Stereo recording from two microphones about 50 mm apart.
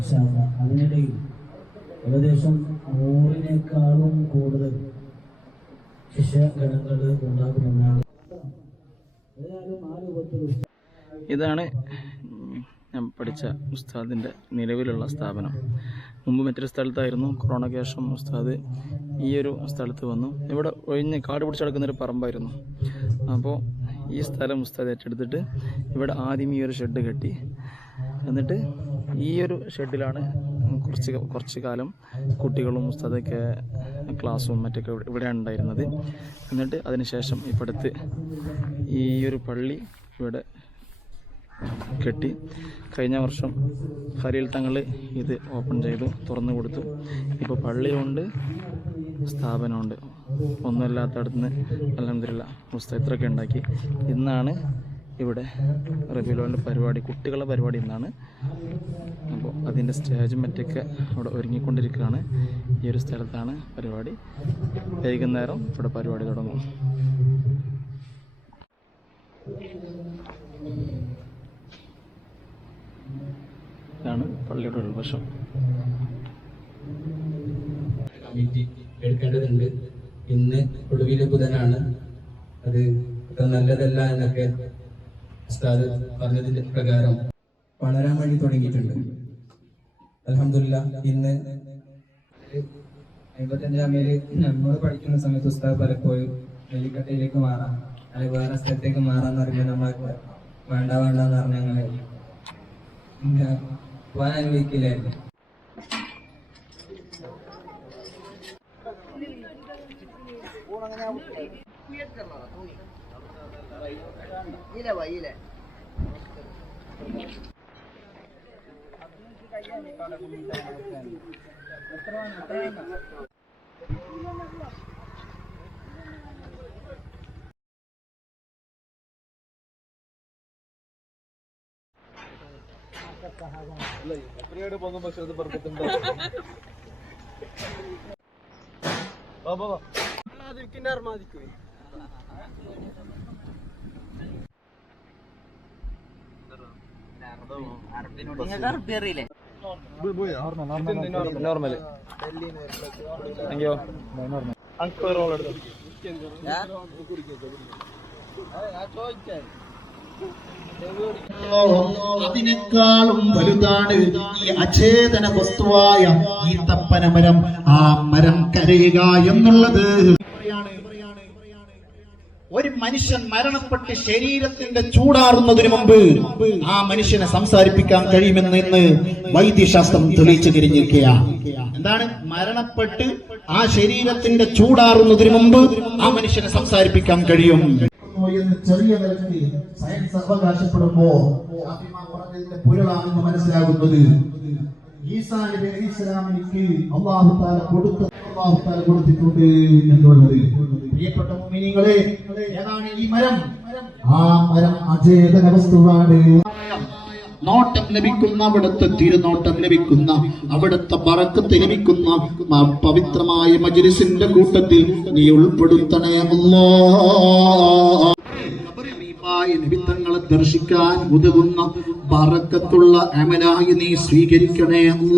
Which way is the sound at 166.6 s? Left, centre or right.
Right.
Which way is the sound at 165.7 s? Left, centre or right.
Centre.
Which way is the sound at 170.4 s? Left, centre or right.
Centre.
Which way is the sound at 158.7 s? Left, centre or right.
Centre.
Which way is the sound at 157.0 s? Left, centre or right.
Left.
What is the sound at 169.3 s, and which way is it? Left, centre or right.
A man's voice, centre.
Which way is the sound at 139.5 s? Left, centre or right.
Centre.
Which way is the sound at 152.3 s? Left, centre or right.
Left.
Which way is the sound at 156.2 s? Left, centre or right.
Left.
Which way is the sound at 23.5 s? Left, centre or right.
Centre.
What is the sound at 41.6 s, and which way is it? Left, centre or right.
Speech, centre.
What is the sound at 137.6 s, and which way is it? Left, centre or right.
Speech, left.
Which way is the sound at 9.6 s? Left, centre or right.
Centre.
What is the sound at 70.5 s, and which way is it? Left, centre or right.
Roaring cats, centre.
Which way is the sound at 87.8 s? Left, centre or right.
Left.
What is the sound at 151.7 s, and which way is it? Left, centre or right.
Speech, left.